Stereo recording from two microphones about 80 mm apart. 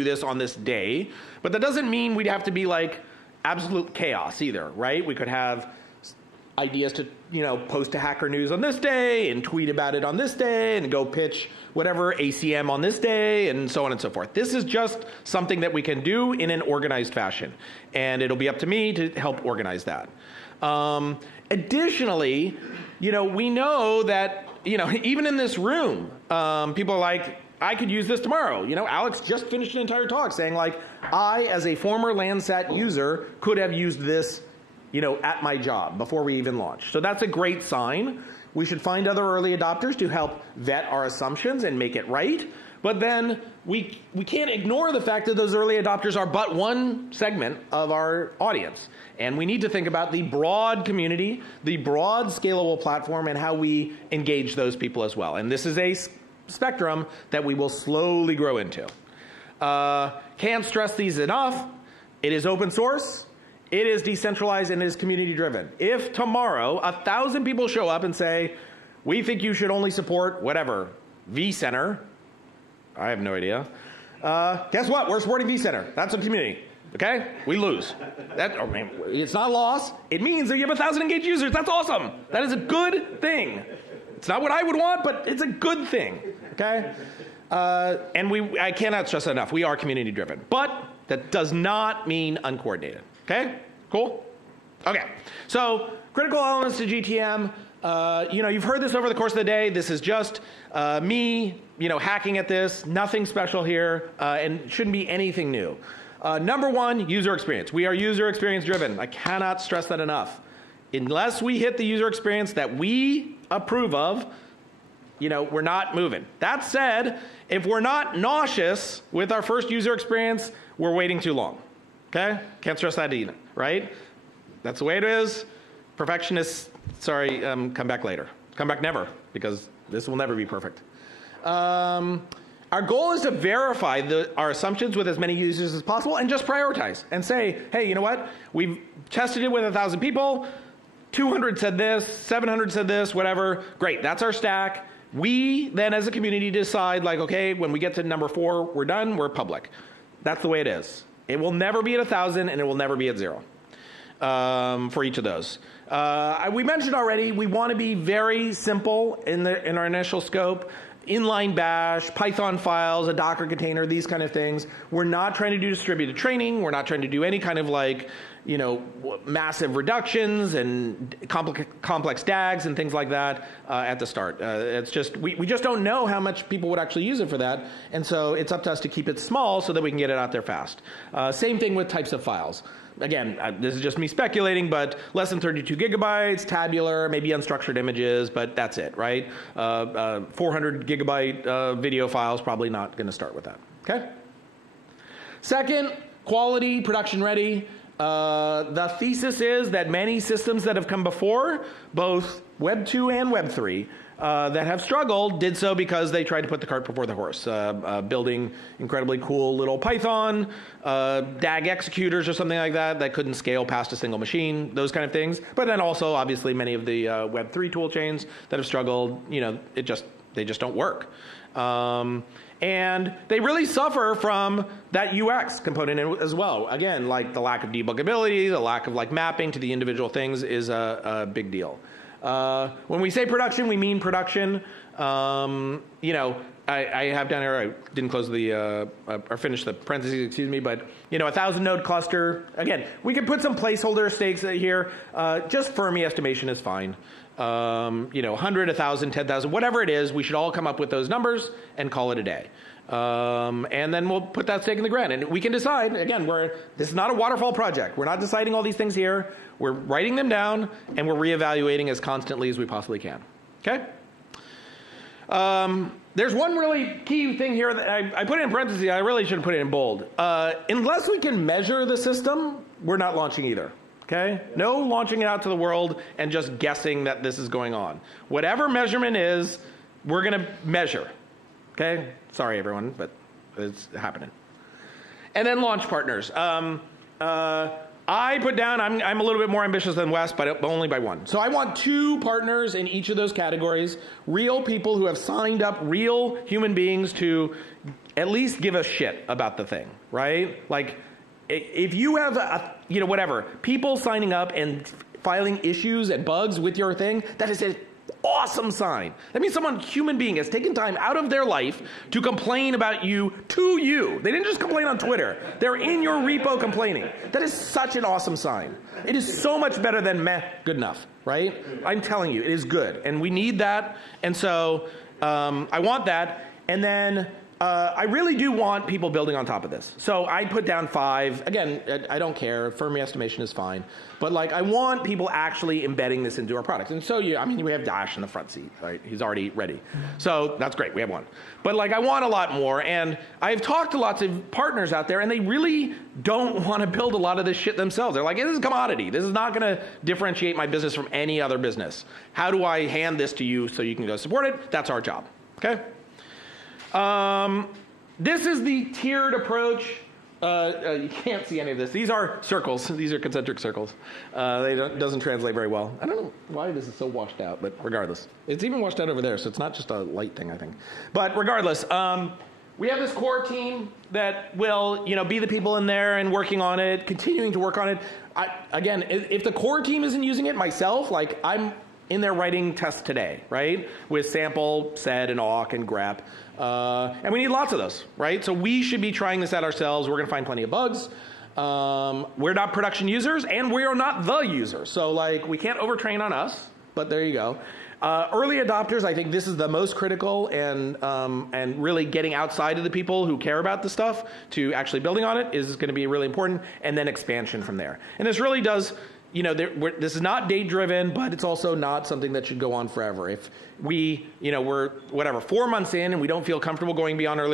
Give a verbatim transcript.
this on this day, but that doesn't mean we'd have to be like absolute chaos either, right? We could have ideas to, you know, post to Hacker News on this day and tweet about it on this day and go pitch whatever A C M on this day and so on and so forth. This is just something that we can do in an organized fashion, and it'll be up to me to help organize that. Um, additionally, you know, we know that, you know, even in this room, um, people are like, I could use this tomorrow. You know, Alex just finished an entire talk saying, like, I, as a former Landsat user, could have used this, you know, at my job before we even launched. So that's a great sign. We should find other early adopters to help vet our assumptions and make it right. But then we, we can't ignore the fact that those early adopters are but one segment of our audience. And we need to think about the broad community, the broad scalable platform, and how we engage those people as well. And this is a spectrum that we will slowly grow into. Uh, can't stress these enough. It is open source. It is decentralized and it is community driven. If tomorrow a thousand people show up and say, we think you should only support whatever, vCenter, I have no idea. Uh, guess what? We're supporting vCenter. That's a community. Okay? We lose. That, I mean, it's not a loss. It means that you have a thousand engaged users. That's awesome. That is a good thing. It's not what I would want, but it's a good thing. Okay? Uh, and we, I cannot stress that enough. We are community driven. But that does not mean uncoordinated. Okay? Cool? Okay. So critical elements to G T M. Uh, you know, you've heard this over the course of the day. This is just uh, me, you know, hacking at this. Nothing special here, uh, and shouldn't be anything new. Uh, number one, user experience. We are user experience driven. I cannot stress that enough. Unless we hit the user experience that we approve of, you know, we're not moving. That said, if we're not nauseous with our first user experience, we're waiting too long. Okay? Can't stress that either, right? That's the way it is. Perfectionists, sorry, um, come back later. Come back never, because this will never be perfect. Um, our goal is to verify the, our assumptions with as many users as possible and just prioritize and say, hey, you know what? We've tested it with one thousand people. two hundred said this, seven hundred said this, whatever. Great, that's our stack. We then as a community decide, like, okay, when we get to number four, we're done, we're public. That's the way it is. It will never be at one thousand, and it will never be at zero um, for each of those. Uh, we mentioned already, we want to be very simple in, the, in our initial scope. Inline bash, Python files, a Docker container, these kind of things. We're not trying to do distributed training. We're not trying to do any kind of like, you know, massive reductions and complex, complex D A Gs and things like that uh, at the start. Uh, it's just, we, we just don't know how much people would actually use it for that. And so it's up to us to keep it small so that we can get it out there fast. Uh, same thing with types of files. Again, uh, this is just me speculating, but less than thirty-two gigabytes, tabular, maybe unstructured images, but that's it, right? Uh, uh, four hundred gigabyte uh, video files, probably not going to start with that, okay? Second, quality, production ready. Uh, the thesis is that many systems that have come before, both Web two and Web three, uh, that have struggled, did so because they tried to put the cart before the horse, uh, uh, building incredibly cool little Python, uh, D A G executors or something like that that couldn't scale past a single machine, those kind of things. But then also, obviously, many of the uh, Web three tool chains that have struggled, you know, it just they just don't work. Um, and they really suffer from that U X component as well. Again, like the lack of debuggability, the lack of like mapping to the individual things is a, a big deal. Uh, when we say production, we mean production. Um, you know, I, I have down here, I didn't close the, uh, or finish the parentheses, excuse me, but, you know, a thousand node cluster. Again, we can put some placeholder stakes here. Uh, just Fermi estimation is fine. Um, you know, one hundred, one thousand, ten thousand, whatever it is, we should all come up with those numbers and call it a day. Um, and then we'll put that stake in the ground. And we can decide, again, we're, this is not a waterfall project. We're not deciding all these things here. We're writing them down, and we're reevaluating as constantly as we possibly can. Okay? Um, there's one really key thing here that I, I put it in parentheses. I really should have put it in bold. Uh, unless we can measure the system, we're not launching either. Okay? No launching it out to the world and just guessing that this is going on. Whatever measurement is, we're going to measure. Okay? Sorry, everyone, but it's happening. And then launch partners. Um, uh, I put down, I'm, I'm a little bit more ambitious than Wes, but only by one. So I want two partners in each of those categories, real people who have signed up, real human beings to at least give a shit about the thing, right? Like, if you have, a, you know, whatever, people signing up and filing issues and bugs with your thing, that is an awesome sign. That means someone, human being, has taken time out of their life to complain about you to you. They didn't just complain on Twitter. They're in your repo complaining. That is such an awesome sign. It is so much better than meh, good enough, right? I'm telling you, it is good. And we need that. And so um, I want that. And then uh, I really do want people building on top of this. So I put down five. Again, I, I don't care. Fermi estimation is fine. But like, I want people actually embedding this into our products. And so, you, I mean, we have Dash in the front seat, right? He's already ready. So that's great. We have one. But like, I want a lot more. And I've talked to lots of partners out there, and they really don't want to build a lot of this shit themselves. They're like, this is a commodity. This is not going to differentiate my business from any other business. How do I hand this to you so you can go support it? That's our job. Okay? Um, this is the tiered approach. Uh, uh, you can't see any of this. These are circles. These are concentric circles. Uh, they don't, doesn't translate very well. I don't know why this is so washed out, but regardless. It's even washed out over there, so it's not just a light thing, I think. But regardless, um, we have this core team that will, you know, be the people in there and working on it, continuing to work on it. I, again, if the core team isn't using it, myself, like I'm in there writing tests today, right? With sample, sed, and awk, and grep. Uh, and we need lots of those, right? So we should be trying this out ourselves. We're going to find plenty of bugs. Um, we're not production users, and we are not the user. So like, we can't overtrain on us, but there you go. Uh, early adopters, I think this is the most critical, and, um, and really getting outside of the people who care about the stuff to actually building on it is going to be really important, and then expansion from there. And this really does... You know, we're, this is not date-driven, but it's also not something that should go on forever. If we, you know, we're, whatever, four months in and we don't feel comfortable going beyond early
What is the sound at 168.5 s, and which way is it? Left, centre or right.
A man's voice, right.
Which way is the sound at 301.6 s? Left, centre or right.
Right.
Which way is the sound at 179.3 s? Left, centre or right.
Centre.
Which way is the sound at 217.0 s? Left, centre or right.
Centre.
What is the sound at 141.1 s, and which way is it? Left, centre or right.
A man's voice, left.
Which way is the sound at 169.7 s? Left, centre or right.
Centre.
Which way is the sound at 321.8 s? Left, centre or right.
Right.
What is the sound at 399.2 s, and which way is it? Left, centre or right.
Speech, right.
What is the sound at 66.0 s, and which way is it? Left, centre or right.
Speech, centre.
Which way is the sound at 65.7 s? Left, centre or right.
Left.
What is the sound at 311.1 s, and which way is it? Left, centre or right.
Speech, centre.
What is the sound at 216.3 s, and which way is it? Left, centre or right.
Speech, right.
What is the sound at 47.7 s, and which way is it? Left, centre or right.
Speech, left.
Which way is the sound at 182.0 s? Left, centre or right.
Right.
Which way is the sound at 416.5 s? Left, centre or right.
Centre.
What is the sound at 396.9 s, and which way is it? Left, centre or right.
Speech, right.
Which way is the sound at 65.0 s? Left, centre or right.
Left.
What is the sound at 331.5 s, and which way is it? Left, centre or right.
Speech, right.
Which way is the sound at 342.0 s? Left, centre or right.
Centre.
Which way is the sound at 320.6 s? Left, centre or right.
Right.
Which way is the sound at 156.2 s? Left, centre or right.
Right.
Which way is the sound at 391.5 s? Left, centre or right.
Right.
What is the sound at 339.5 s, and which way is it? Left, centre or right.
A man's voice, right.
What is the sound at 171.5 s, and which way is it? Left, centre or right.
Speech, centre.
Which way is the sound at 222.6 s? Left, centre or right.
Right.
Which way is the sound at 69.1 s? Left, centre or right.
Centre.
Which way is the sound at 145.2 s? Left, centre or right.
Centre.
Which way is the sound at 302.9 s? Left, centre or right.
Centre.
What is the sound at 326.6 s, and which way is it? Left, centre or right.
Speech, right.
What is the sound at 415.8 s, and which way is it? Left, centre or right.
Speech, right.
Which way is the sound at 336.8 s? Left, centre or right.
Right.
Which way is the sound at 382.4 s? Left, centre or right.
Right.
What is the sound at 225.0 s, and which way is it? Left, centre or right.
A man's voice, left.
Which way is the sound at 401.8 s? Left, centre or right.
Centre.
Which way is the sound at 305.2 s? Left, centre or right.
Right.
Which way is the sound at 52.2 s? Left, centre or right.
Left.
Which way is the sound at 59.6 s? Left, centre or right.
Centre.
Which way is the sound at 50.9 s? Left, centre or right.
Left.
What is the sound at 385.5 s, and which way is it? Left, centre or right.
Speech, right.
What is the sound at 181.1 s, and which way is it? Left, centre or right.
Speech, right.